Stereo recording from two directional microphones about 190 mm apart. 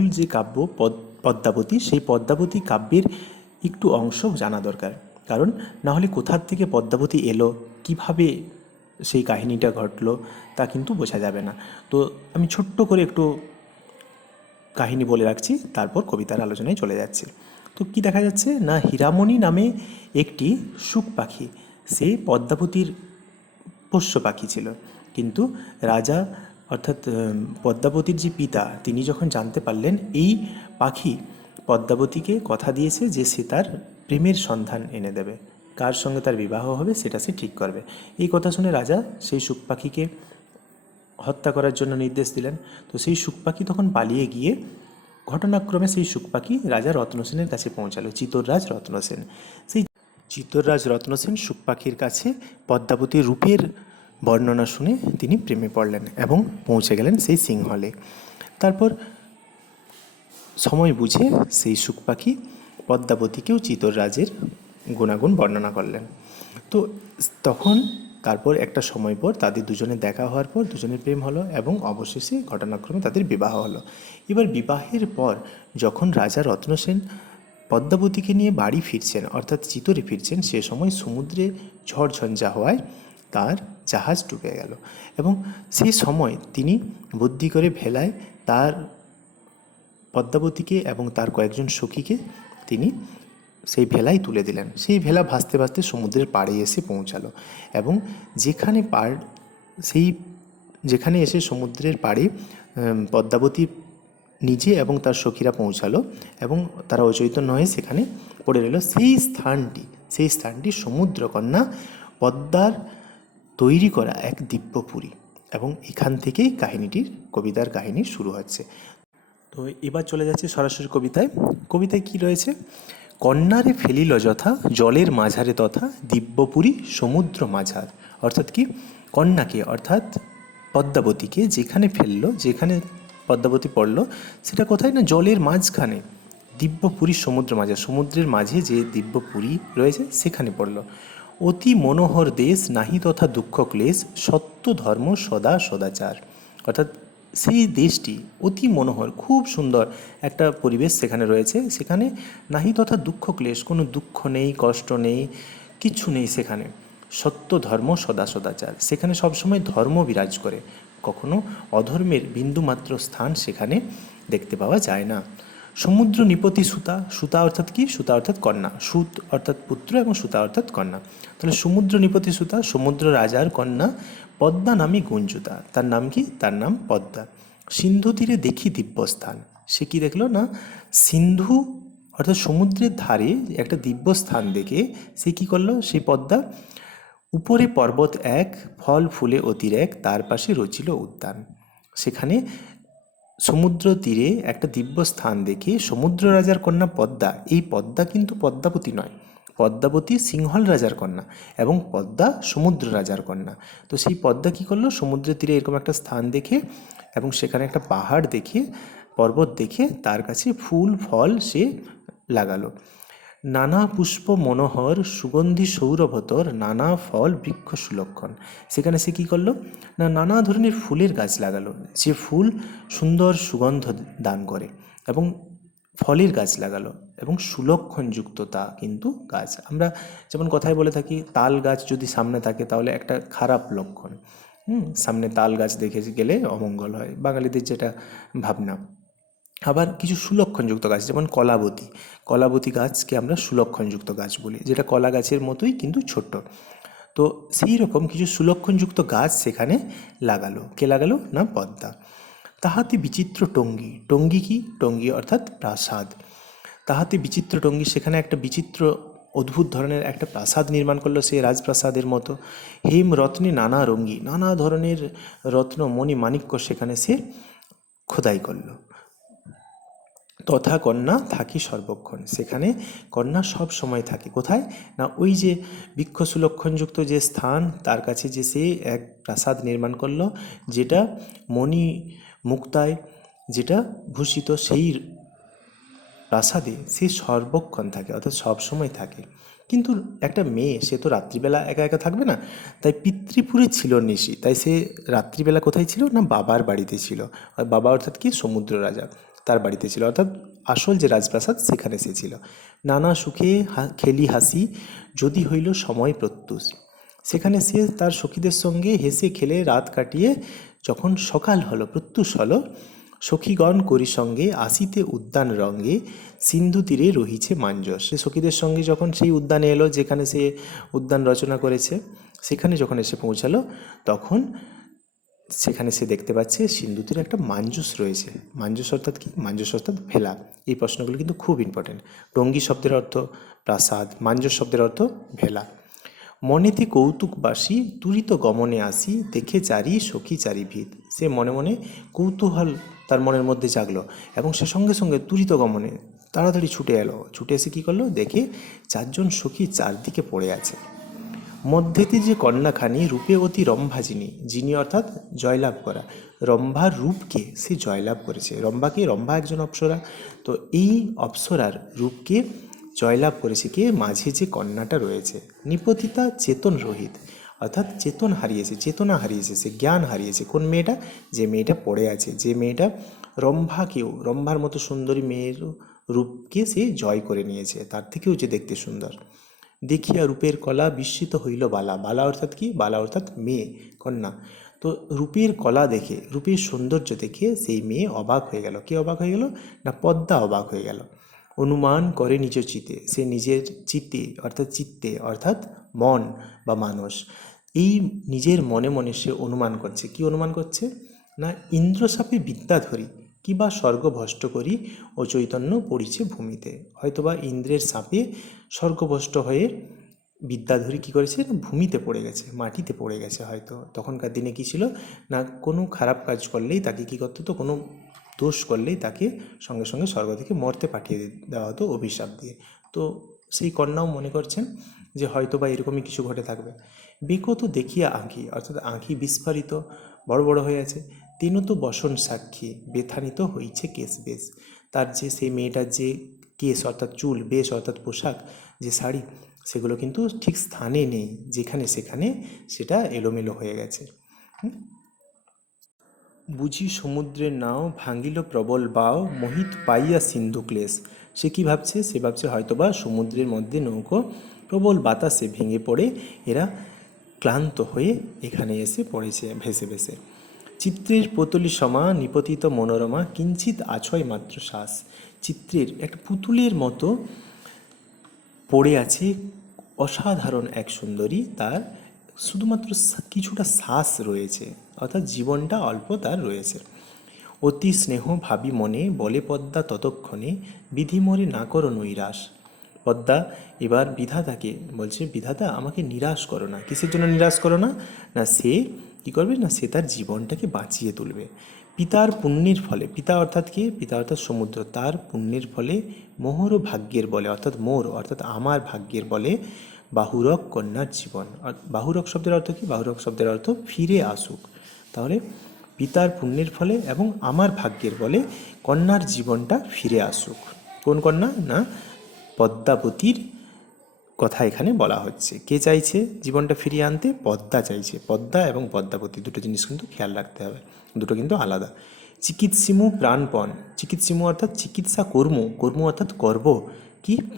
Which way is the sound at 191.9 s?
45° left (ahead or behind).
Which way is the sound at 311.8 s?
40° left (ahead or behind).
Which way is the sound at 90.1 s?
40° left (ahead or behind).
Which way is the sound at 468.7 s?
40° left (ahead or behind).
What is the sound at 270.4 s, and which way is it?
Speech, 40° left (ahead or behind).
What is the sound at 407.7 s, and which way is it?
A man's voice, 40° left (ahead or behind).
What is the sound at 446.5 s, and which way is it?
Speech, 30° left (ahead or behind).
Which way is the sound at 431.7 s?
40° left (ahead or behind).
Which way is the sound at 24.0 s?
30° left (ahead or behind).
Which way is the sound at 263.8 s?
45° left (ahead or behind).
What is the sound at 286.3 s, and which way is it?
Speech, 40° left (ahead or behind).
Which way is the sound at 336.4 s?
45° left (ahead or behind).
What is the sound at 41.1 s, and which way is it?
A man's voice, 30° left (ahead or behind).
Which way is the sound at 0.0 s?
30° left (ahead or behind).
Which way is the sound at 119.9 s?
35° left (ahead or behind).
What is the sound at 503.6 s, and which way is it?
A woman's voice, 35° left (ahead or behind).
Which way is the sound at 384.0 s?
35° left (ahead or behind).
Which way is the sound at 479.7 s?
40° left (ahead or behind).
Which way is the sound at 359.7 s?
40° left (ahead or behind).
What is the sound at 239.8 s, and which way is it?
A man's voice, 45° left (ahead or behind).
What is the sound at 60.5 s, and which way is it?
A man's voice, 45° left (ahead or behind).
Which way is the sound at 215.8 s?
45° left (ahead or behind).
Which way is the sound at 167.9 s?
50° left (ahead or behind).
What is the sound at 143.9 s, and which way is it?
Speech, 50° left (ahead or behind).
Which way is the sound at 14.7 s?
35° left (ahead or behind).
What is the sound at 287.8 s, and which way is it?
A woman's voice, 40° left (ahead or behind).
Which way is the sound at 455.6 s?
35° left (ahead or behind).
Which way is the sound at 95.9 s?
40° left (ahead or behind).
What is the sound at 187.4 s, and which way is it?
Speech, 50° left (ahead or behind).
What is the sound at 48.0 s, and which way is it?
A man's voice, 30° left (ahead or behind).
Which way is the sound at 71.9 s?
35° left (ahead or behind).